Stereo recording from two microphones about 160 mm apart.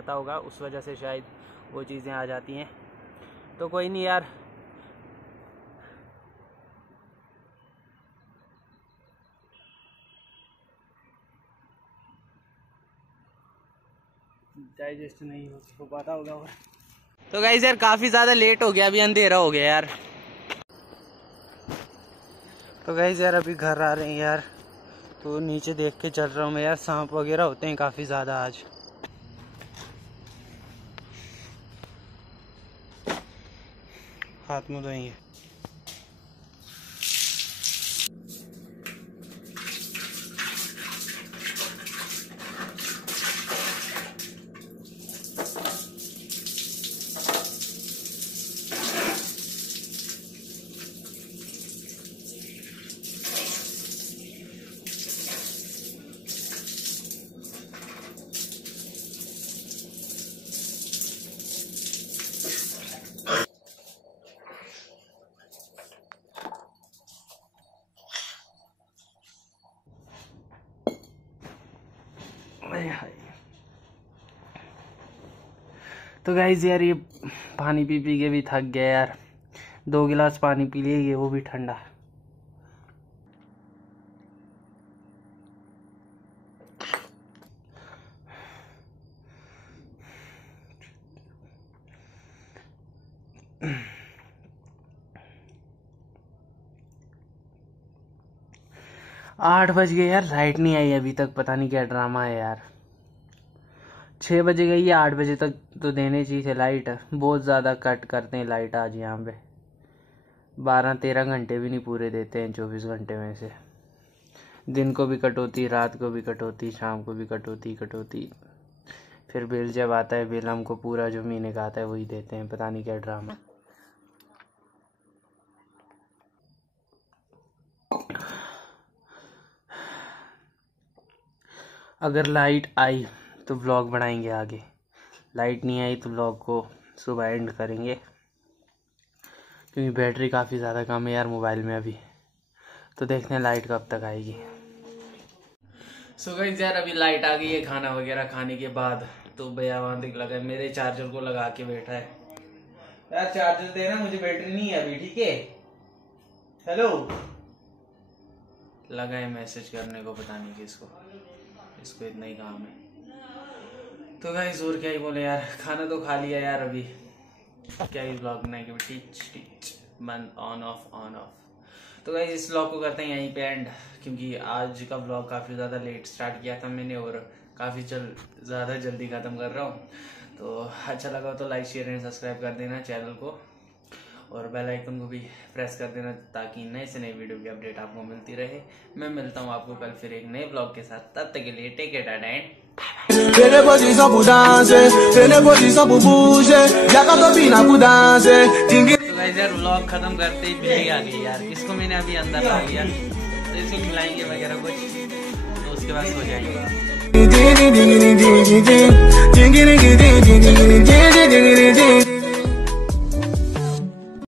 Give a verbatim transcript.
पता होगा, उस वजह से शायद वो चीज़ें आ जाती हैं। तो कोई नहीं यार, डाइजेस्ट नहीं हो पाता होगा। और तो गाइस यार काफ़ी ज़्यादा लेट हो गया, अभी अंधेरा हो गया यार। तो गाइस यार अभी घर आ रहे हैं यार, तो नीचे देख के चल रहा हूँ मैं यार, सांप वगैरह होते हैं काफ़ी ज़्यादा आज। हाथ में धोएंगे। तो गाइज यार ये पानी पी पी के भी थक गया यार, दो गिलास पानी पी लिए, ये वो भी ठंडा। आठ बज गए यार, लाइट नहीं आई अभी तक, पता नहीं क्या ड्रामा है यार। छः बजे गई है, आठ बजे तक तो देने चाहिए लाइट। बहुत ज़्यादा कट करते हैं लाइट आज यहाँ पे, बारह तेरह घंटे भी नहीं पूरे देते हैं चौबीस घंटे में से। दिन को भी कटौती, रात को भी कटौती, शाम को भी कटौती कटौती। फिर बिल जब आता है, बिल हमको पूरा जो महीने का आता है वही देते हैं, पता नहीं क्या ड्रामा। अगर लाइट आई तो व्लॉग बनाएंगे आगे, लाइट नहीं आई तो व्लॉग को सुबह एंड करेंगे, क्योंकि बैटरी काफ़ी ज़्यादा कम है यार मोबाइल में अभी। तो देखते हैं लाइट कब तक आएगी। सो गाइस यार अभी लाइट आ गई है खाना वगैरह खाने के बाद। तो भैया वहाँ तक लगा, मेरे चार्जर को लगा के बैठा है यार। चार्जर देना, मुझे बैटरी नहीं है अभी, ठीक है। हेलो, लगा है मैसेज करने को, पता नहीं किसको, इसको इतना ही काम है। तो गाइस और क्या ही बोले यार, खाना तो खा लिया यार, अभी क्या ही व्लॉग बनाएंगे। टीच टीच बंद, ऑन ऑफ ऑन ऑफ। तो गाइस इस व्लॉग को करते हैं यहीं पे एंड, क्योंकि आज का व्लॉग काफ़ी ज़्यादा लेट स्टार्ट किया था मैंने और काफ़ी जल ज़्यादा जल्दी ख़त्म कर रहा हूँ। तो अच्छा लगा तो लाइक शेयर एंड सब्सक्राइब कर देना चैनल को, और बेल आइकन को भी प्रेस कर देना, ताकि नए से नई वीडियो की अपडेट आपको मिलती रहे। मैं मिलता हूँ आपको कल फिर एक नए ब्लॉग के साथ, तब तक के लिए take care, Tata and Viene posição por dança, viene posição por bouger, já que eu tô vindo por dança. तो गाइस यार व्लॉग खत्म करते ही बिल्ली आ गई यार, इसको मैंने अभी अंदर ला लिया, तो इसको खिलाएंगे वगैरह कुछ, तो उसके बाद सो जाएंगे।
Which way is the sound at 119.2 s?
25° right (ahead or behind).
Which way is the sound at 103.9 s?
15° right (ahead or behind).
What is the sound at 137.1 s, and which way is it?
Speech, 15° right (ahead or behind).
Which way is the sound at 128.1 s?
10° right (ahead or behind).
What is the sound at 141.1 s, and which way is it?
Speech, centre (ahead or behind).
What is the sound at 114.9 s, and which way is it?
Speech, 5° right (ahead or behind).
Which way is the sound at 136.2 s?
Centre (ahead or behind).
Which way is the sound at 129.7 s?
10° right (ahead or behind).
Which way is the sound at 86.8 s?
Centre (ahead or behind).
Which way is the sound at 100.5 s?
Centre (ahead or behind).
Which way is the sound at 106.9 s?
30° right (ahead or behind).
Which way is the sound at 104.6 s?
10° right (ahead or behind).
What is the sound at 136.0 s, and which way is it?
Speech, 25° right (ahead or behind).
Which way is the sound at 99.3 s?
15° right (ahead or behind).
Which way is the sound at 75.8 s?
Centre (ahead or behind).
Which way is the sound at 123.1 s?
15° right (ahead or behind).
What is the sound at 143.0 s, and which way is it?
Speech, centre (ahead or behind).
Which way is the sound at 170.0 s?
Centre (ahead or behind).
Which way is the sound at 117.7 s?
25° right (ahead or behind).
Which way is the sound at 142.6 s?
Centre (ahead or behind).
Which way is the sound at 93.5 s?
Centre (ahead or behind).